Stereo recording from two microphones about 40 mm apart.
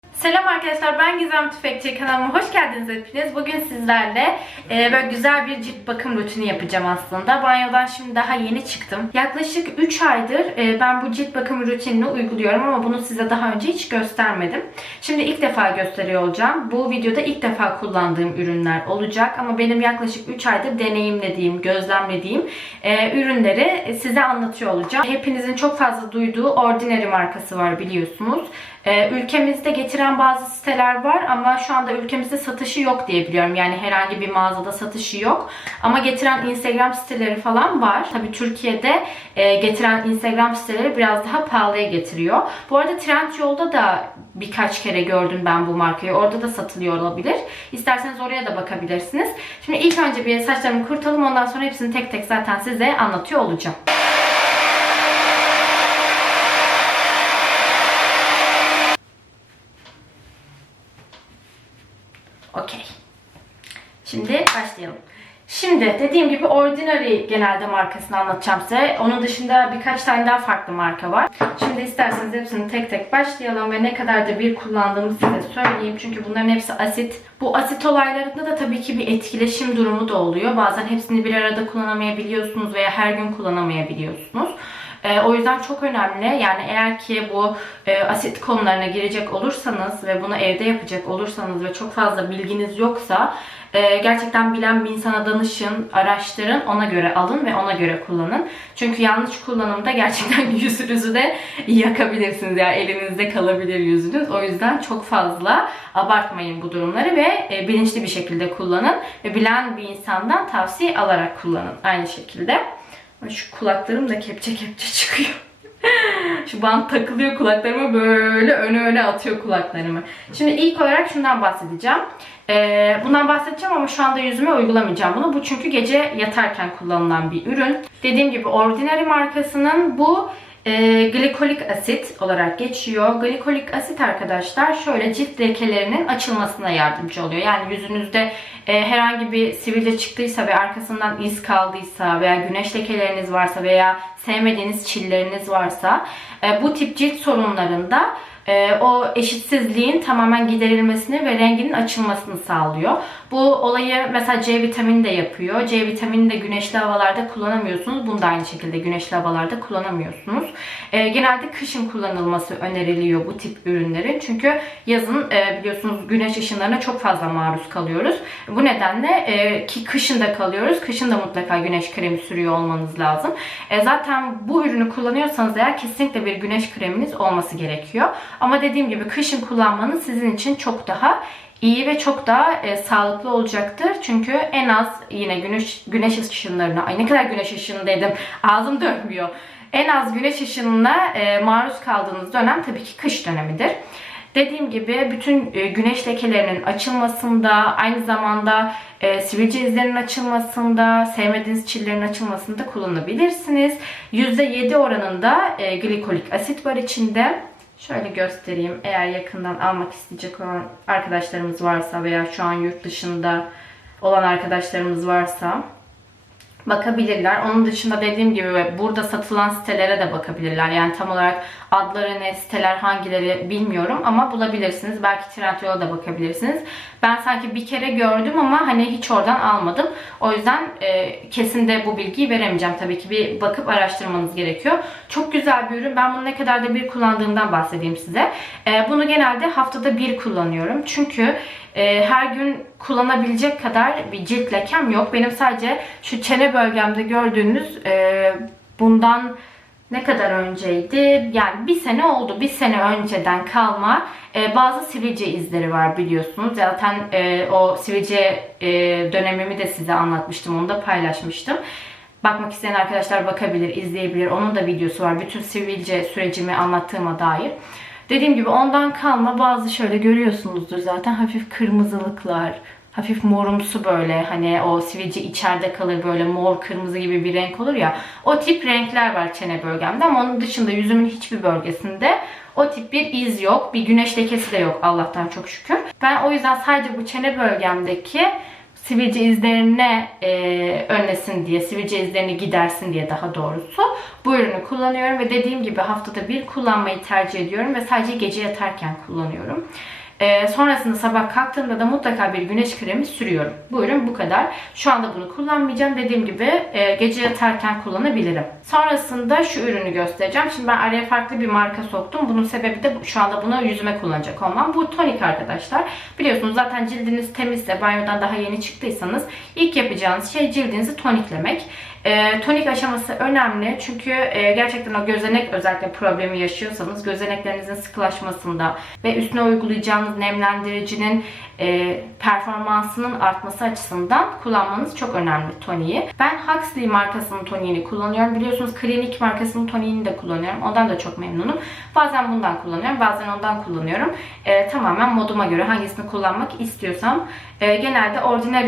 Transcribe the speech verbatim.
Selam arkadaşlar, ben Gizem Tüfekçi, kanalıma hoş geldiniz hepiniz. Bugün sizlerle e, böyle güzel bir cilt bakım rutini yapacağım aslında. Banyodan şimdi daha yeni çıktım. Yaklaşık üç aydır e, ben bu cilt bakım rutinini uyguluyorum ama bunu size daha önce hiç göstermedim. Şimdi ilk defa gösteriyor olacağım. Bu videoda ilk defa kullandığım ürünler olacak ama benim yaklaşık üç aydır deneyimlediğim, gözlemlediğim e, ürünleri size anlatıyor olacağım. Hepinizin çok fazla duyduğu Ordinary markası var, biliyorsunuz. Ee, ülkemizde getiren bazı siteler var ama şu anda ülkemizde satışı yok diye biliyorum. Yani herhangi bir mağazada satışı yok. Ama getiren Instagram siteleri falan var. Tabii Türkiye'de e, getiren Instagram siteleri biraz daha pahalıya getiriyor. Bu arada Trendyol'da da birkaç kere gördüm ben bu markayı. Orada da satılıyor olabilir. İsterseniz oraya da bakabilirsiniz. Şimdi ilk önce bir saçlarımı kurutalım. Ondan sonra hepsini tek tek zaten size anlatıyor olacağım. Okey. Şimdi başlayalım. Şimdi dediğim gibi Ordinary genelde markasını anlatacağım size. Onun dışında birkaç tane daha farklı marka var. Şimdi isterseniz hepsini tek tek başlayalım ve ne kadar da bir kullandığımı size söyleyeyim. Çünkü bunların hepsi asit. Bu asit olaylarında da tabii ki bir etkileşim durumu da oluyor. Bazen hepsini bir arada kullanamayabiliyorsunuz veya her gün kullanamayabiliyorsunuz. Ee, o yüzden çok önemli. Yani eğer ki bu e, asit konularına girecek olursanız ve bunu evde yapacak olursanız ve çok fazla bilginiz yoksa e, gerçekten bilen bir insana danışın, araştırın, ona göre alın ve ona göre kullanın. Çünkü yanlış kullanımda gerçekten yüzünüzü de yakabilirsiniz. Yani elinizde kalabilir yüzünüz. O yüzden çok fazla abartmayın bu durumları ve e, bilinçli bir şekilde kullanın ve bilen bir insandan tavsiye alarak kullanın aynı şekilde. Şu kulaklarım da kepçe kepçe çıkıyor. Şu bant takılıyor kulaklarıma, böyle öne öne atıyor kulaklarımı. Şimdi ilk olarak şundan bahsedeceğim. Ee, bundan bahsedeceğim ama şu anda yüzüme uygulamayacağım bunu. Bu çünkü gece yatarken kullanılan bir ürün. Dediğim gibi Ordinary markasının bu e, glikolik asit olarak geçiyor. Glikolik asit arkadaşlar şöyle cilt lekelerinin açılmasına yardımcı oluyor. Yani yüzünüzde e, herhangi bir sivilce çıktıysa ve arkasından iz kaldıysa veya güneş lekeleriniz varsa veya sevmediğiniz çilleriniz varsa e, bu tip cilt sorunlarında e, o eşitsizliğin tamamen giderilmesini ve renginin açılmasını sağlıyor. Bu olayı mesela C vitamini de yapıyor. C vitamini de güneşli havalarda kullanamıyorsunuz. Bunu da aynı şekilde güneşli havalarda kullanamıyorsunuz. E, genelde kışın kullanılması öneriliyor bu tip ürünlerin. Çünkü yazın e, biliyorsunuz güneş ışınlarına çok fazla maruz kalıyoruz. Bu nedenle e, ki kışın da kalıyoruz. Kışın da mutlaka güneş kremi sürüyor olmanız lazım. E, zaten bu ürünü kullanıyorsanız eğer kesinlikle bir güneş kreminiz olması gerekiyor. Ama dediğim gibi kışın kullanmanız sizin için çok daha iyi ve çok daha e, sağlıklı olacaktır. Çünkü en az yine güneş güneş ışınlarına, ay ne kadar güneş ışını dedim, ağzım dönmüyor. En az güneş ışınına e, maruz kaldığınız dönem tabii ki kış dönemidir. Dediğim gibi bütün güneş lekelerinin açılmasında, aynı zamanda e, sivilce izlerinin açılmasında, sevmediğiniz çillerin açılmasında kullanabilirsiniz. yüzde yedi oranında e, glikolik asit var içinde. Şöyle göstereyim. Eğer yakından almak isteyecek olan arkadaşlarımız varsa veya şu an yurt dışında olan arkadaşlarımız varsa bakabilirler. Onun dışında dediğim gibi burada satılan sitelere de bakabilirler. Yani tam olarak adları ne, siteler hangileri bilmiyorum ama bulabilirsiniz. Belki Trendyol'a da bakabilirsiniz. Ben sanki bir kere gördüm ama hani hiç oradan almadım. O yüzden e, kesin de bu bilgiyi veremeyeceğim. Tabii ki bir bakıp araştırmanız gerekiyor. Çok güzel bir ürün. Ben bunu ne kadar da bir kullandığımdan bahsedeyim size. E, bunu genelde haftada bir kullanıyorum. Çünkü e, her gün kullanabilecek kadar bir cilt lekem yok. Benim sadece şu çene bölgemde gördüğünüz e, bundan ne kadar önceydi? Yani bir sene oldu. Bir sene önceden kalma e, bazı sivilce izleri var biliyorsunuz. Zaten e, o sivilce e, dönemimi de size anlatmıştım. Onu da paylaşmıştım. Bakmak isteyen arkadaşlar bakabilir, izleyebilir. Onun da videosu var. Bütün sivilce sürecimi anlattığıma dair. Dediğim gibi ondan kalma bazı şöyle görüyorsunuzdur zaten hafif kırmızılıklar, hafif morumsu böyle hani o sivilce içeride kalır böyle mor kırmızı gibi bir renk olur ya. O tip renkler var çene bölgemde ama onun dışında yüzümün hiçbir bölgesinde o tip bir iz yok. Bir güneş lekesi de yok Allah'tan çok şükür. Ben o yüzden sadece bu çene bölgemdeki sivilce izlerine e, önlesin diye, sivilce izlerini gidersin diye daha doğrusu bu ürünü kullanıyorum ve dediğim gibi haftada bir kullanmayı tercih ediyorum ve sadece gece yatarken kullanıyorum. E, sonrasında sabah kalktığımda da mutlaka bir güneş kremi sürüyorum. Bu ürün bu kadar. Şu anda bunu kullanmayacağım. Dediğim gibi e, gece yatarken kullanabilirim. Sonrasında şu ürünü göstereceğim. Şimdi ben araya farklı bir marka soktum. Bunun sebebi de şu anda bunu yüzüme kullanacak olmam. Bu tonik arkadaşlar. Biliyorsunuz zaten cildiniz temizse, banyodan daha yeni çıktıysanız ilk yapacağınız şey cildinizi toniklemek. E, tonik aşaması önemli çünkü e, gerçekten o gözenek özellikle problemi yaşıyorsanız gözeneklerinizin sıkılaşmasında ve üstüne uygulayacağınız nemlendiricinin e, performansının artması açısından kullanmanız çok önemli toniği. Ben Huxley markasının toniğini kullanıyorum. Biliyorsunuz Clinique markasının toniğini de kullanıyorum. Ondan da çok memnunum. Bazen bundan kullanıyorum, bazen ondan kullanıyorum. E, tamamen moduma göre hangisini kullanmak istiyorsam. E, genelde Ordinary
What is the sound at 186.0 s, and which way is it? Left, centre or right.
Speech, centre.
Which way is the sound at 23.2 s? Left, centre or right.
Centre.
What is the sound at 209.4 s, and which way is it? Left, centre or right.
A woman's voice, centre.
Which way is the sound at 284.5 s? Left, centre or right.
Centre.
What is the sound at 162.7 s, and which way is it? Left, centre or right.
Speech, centre.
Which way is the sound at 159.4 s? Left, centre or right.
Centre.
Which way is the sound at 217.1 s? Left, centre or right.
Centre.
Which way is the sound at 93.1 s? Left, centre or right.
Centre.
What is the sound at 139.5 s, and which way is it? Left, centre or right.
A woman's voice, centre.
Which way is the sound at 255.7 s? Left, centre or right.
Centre.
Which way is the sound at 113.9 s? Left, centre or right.
Centre.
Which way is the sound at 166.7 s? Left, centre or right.
Centre.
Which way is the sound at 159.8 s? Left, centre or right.
Centre.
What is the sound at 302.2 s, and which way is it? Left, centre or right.
A woman's voice, centre.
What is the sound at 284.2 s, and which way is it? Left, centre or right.
Speech, centre.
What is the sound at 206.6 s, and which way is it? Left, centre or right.
Speech, centre.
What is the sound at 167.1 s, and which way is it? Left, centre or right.
Speech, centre.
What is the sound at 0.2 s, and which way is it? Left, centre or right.
A woman's voice, centre.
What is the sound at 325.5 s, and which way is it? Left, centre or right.
A woman's voice, centre.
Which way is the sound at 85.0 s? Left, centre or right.
Centre.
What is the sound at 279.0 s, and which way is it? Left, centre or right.
Speech, centre.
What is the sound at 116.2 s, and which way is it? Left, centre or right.
A woman's voice, centre.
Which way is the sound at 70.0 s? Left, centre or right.
Centre.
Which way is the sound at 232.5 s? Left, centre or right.
Centre.